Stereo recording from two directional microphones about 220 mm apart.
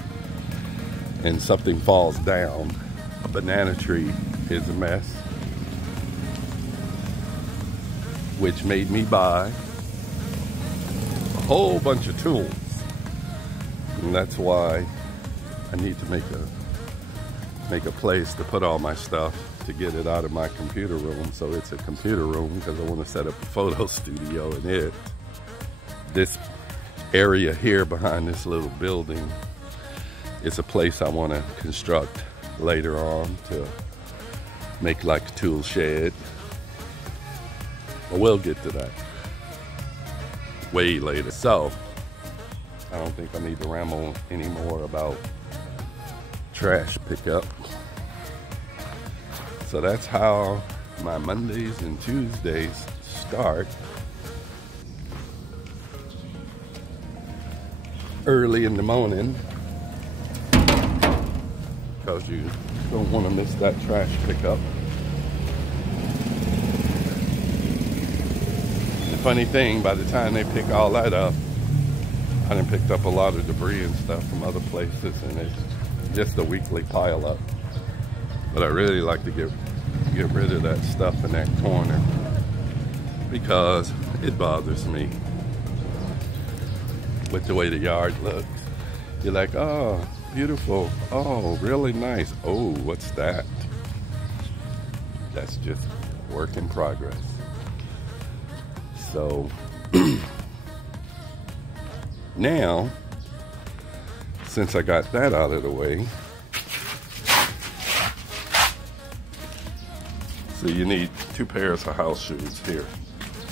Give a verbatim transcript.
and something falls down, a banana tree is a mess, which made me buy a whole bunch of tools. And that's why I need to make a make a place to put all my stuff, to get it out of my computer room. So it's a computer room because I want to set up a photo studio in it. This area here behind this little building is a place I want to construct later on to make like a tool shed. But we'll get to that way later. So I don't think I need to ramble anymore about trash pickup. So that's how my Mondays and Tuesdays start. Early in the morning, because you don't want to miss that trash pickup. The funny thing, by the time they pick all that up, I done picked up a lot of debris and stuff from other places, and it's just a weekly pile up. But I really like to get get rid of that stuff in that corner because it bothers me with the way the yard looks. You're like, oh, beautiful. Oh, really nice. Oh, what's that? That's just work in progress. So now, since I got that out of the way, so you need two pairs of house shoes here.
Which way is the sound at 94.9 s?
5° right (ahead or behind).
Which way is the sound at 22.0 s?
20° right (ahead or behind).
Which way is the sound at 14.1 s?
5° right (ahead or behind).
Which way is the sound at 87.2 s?
Centre (ahead or behind).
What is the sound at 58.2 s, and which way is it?
Speech, 20° right (ahead or behind).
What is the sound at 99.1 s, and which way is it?
Speech, 5° right (ahead or behind).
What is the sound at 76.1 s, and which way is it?
Speech, 5° left (ahead or behind).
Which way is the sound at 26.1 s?
10° right (ahead or behind).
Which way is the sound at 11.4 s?
Centre (ahead or behind).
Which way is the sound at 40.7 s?
Centre (ahead or behind).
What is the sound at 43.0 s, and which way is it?
Speech, centre (ahead or behind).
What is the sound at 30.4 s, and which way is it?
Speech, centre (ahead or behind).